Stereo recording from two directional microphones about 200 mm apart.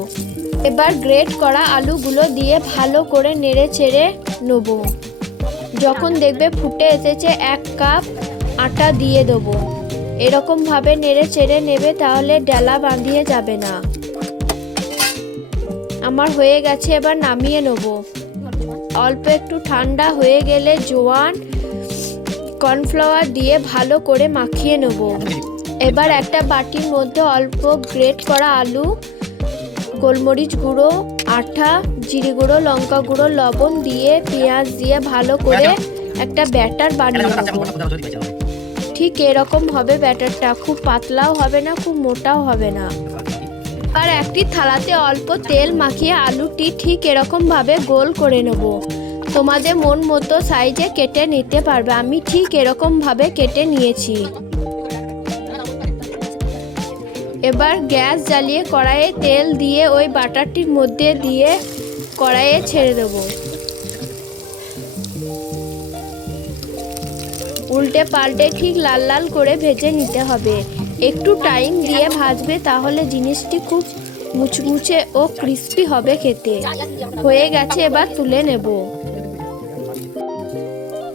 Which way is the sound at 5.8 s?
35° left (ahead or behind).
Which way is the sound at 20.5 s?
45° left (ahead or behind).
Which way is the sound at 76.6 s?
15° left (ahead or behind).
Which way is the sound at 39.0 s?
45° left (ahead or behind).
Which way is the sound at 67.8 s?
40° left (ahead or behind).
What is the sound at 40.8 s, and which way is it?
A woman's voice, 45° left (ahead or behind).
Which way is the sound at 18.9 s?
40° left (ahead or behind).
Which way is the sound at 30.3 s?
40° left (ahead or behind).